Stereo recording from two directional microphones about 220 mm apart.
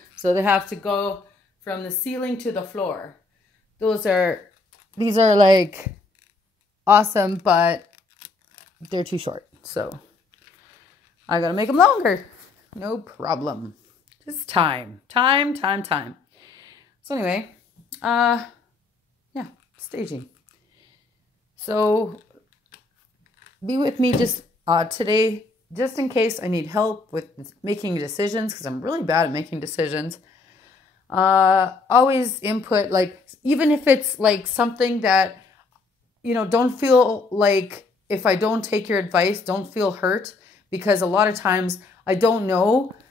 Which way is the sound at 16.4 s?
15° right (ahead or behind).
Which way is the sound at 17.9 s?
Centre (ahead or behind).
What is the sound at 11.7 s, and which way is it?
Speech, centre (ahead or behind).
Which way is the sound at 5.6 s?
15° right (ahead or behind).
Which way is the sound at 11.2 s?
20° right (ahead or behind).